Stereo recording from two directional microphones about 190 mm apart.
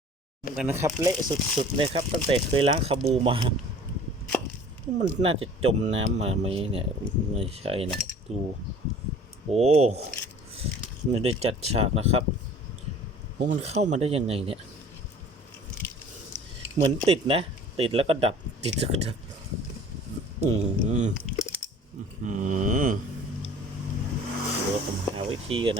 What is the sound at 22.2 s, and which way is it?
Mantra, 40° right (ahead or behind).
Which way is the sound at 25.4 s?
25° right (ahead or behind).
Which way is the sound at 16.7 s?
35° right (ahead or behind).